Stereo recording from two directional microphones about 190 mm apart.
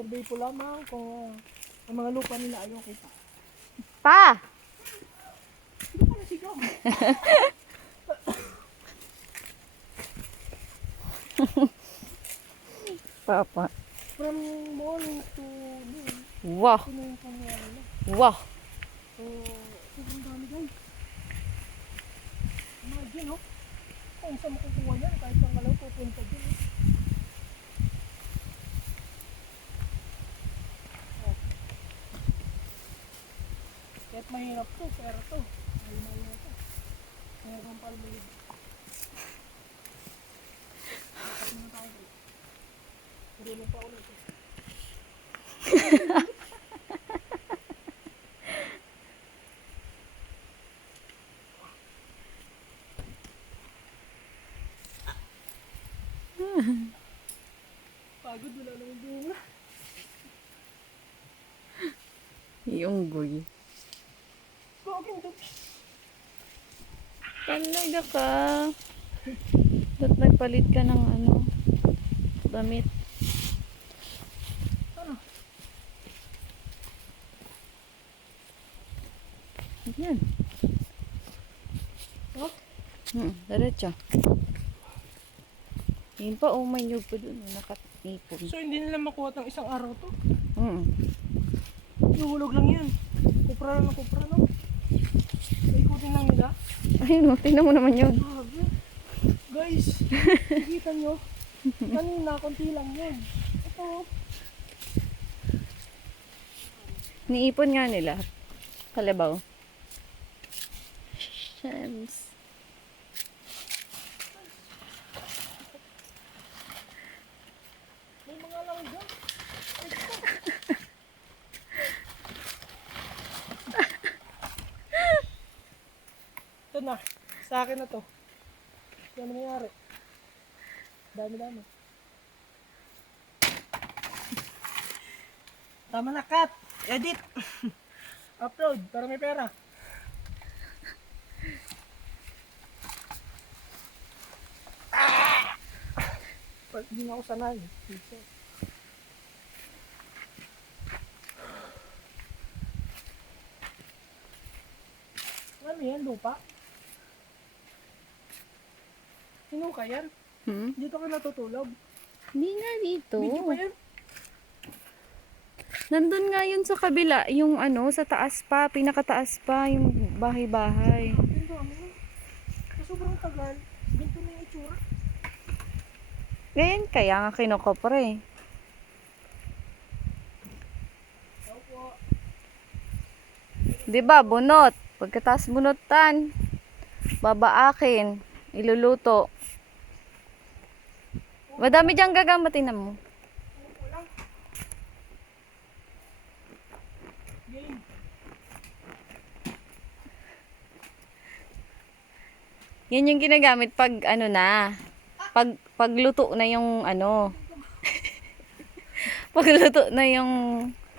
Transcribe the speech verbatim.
Survey po lamang kung ang mga lupa nila ayaw kita. Pa! Hindi pa nasigaw. Papa. From morning to noon. Wow. Wow. So, sobrang dami guys. Imagine, no? Kung saan makukuha yan, kahit ang galaw pupunta dyan. Eh. Oh. Kahit mahirap to, pero to. Mahirap na to. Mahirap pala malib. Bakit na tayo dito? Hindi mo pa ulit eh. Pagod, wala naman bunga. Yung goy. Talaga ka. Ba't nagpalit ka ng ano? Damit. Ano? Yan. Oh? Hmm, diretso. Yun pa, oh, may nyug pa dun. Nakatipon. So, hindi nila makuha ng isang araw to? Hmm. Nuhulog lang yan. Kupra na ng kupra, no? Ikutin lang nila. Ayun, no, tingnan mo naman yun. Ah, guys, nakikita nyo? Kanina, konti lang yun. Ito. Niipon nga nila. Kalabaw. Shams. May mga lang dyan. Ito na. Sa akin na to. Ano nangyari? Dami-dami. Tama na, cut. Edit. Upload para may pera. Ah! Hindi na ako sanay. Ano yan? Lupa? Sino ka yan? Hmm? Dito ka natutulog? Hindi nga dito. Video pa yan? Nandun nga yun sa kabila, yung ano, sa taas pa, pinakataas pa, yung bahay-bahay. Ganito ano? Sa sobrang tagal, ganito na yung itsura. Ngayon, kaya nga kinokopre. Opo. Diba, bunot. Pagkataas bunutan, babaakin, iluluto. Madami diyang gagamatin na mo. Yan yung ginagamit pag ano na. Pag pagluto na yung ano. Pagluto na yung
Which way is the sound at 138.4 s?
5° left (ahead or behind).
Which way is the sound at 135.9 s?
Centre (ahead or behind).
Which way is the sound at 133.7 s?
15° right (ahead or behind).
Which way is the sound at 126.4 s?
Centre (ahead or behind).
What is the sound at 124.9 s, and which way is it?
Rowboat, 10° right (ahead or behind).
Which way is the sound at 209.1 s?
5° left (ahead or behind).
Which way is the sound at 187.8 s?
15° left (ahead or behind).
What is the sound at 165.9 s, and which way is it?
A woman's voice, 10° right (ahead or behind).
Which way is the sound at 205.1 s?
20° left (ahead or behind).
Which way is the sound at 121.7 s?
5° right (ahead or behind).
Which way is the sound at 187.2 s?
Centre (ahead or behind).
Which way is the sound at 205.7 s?
10° left (ahead or behind).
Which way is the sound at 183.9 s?
5° right (ahead or behind).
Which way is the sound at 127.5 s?
5° left (ahead or behind).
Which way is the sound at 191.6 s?
5° left (ahead or behind).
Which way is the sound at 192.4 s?
20° left (ahead or behind).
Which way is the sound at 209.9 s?
5° left (ahead or behind).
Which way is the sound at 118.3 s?
Centre (ahead or behind).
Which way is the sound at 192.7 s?
5° left (ahead or behind).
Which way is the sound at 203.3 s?
10° left (ahead or behind).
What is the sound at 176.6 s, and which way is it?
Speech, 10° right (ahead or behind).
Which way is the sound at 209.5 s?
25° left (ahead or behind).